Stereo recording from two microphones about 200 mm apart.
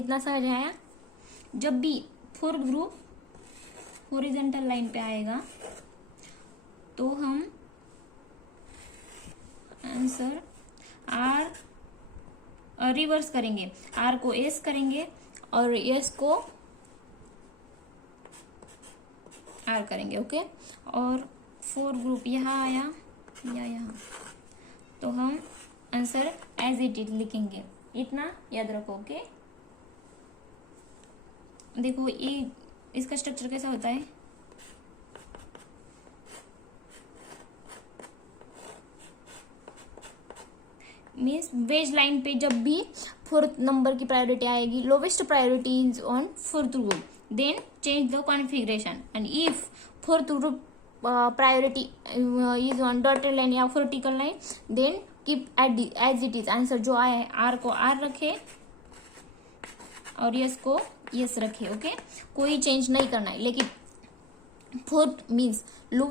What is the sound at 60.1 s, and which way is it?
Speech, 30° right (ahead or behind).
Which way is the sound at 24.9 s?
35° right (ahead or behind).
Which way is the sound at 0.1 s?
20° right (ahead or behind).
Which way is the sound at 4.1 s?
45° right (ahead or behind).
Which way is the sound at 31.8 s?
35° right (ahead or behind).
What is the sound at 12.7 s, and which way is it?
A woman's voice, 40° right (ahead or behind).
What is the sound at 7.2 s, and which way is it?
A woman's voice, 45° right (ahead or behind).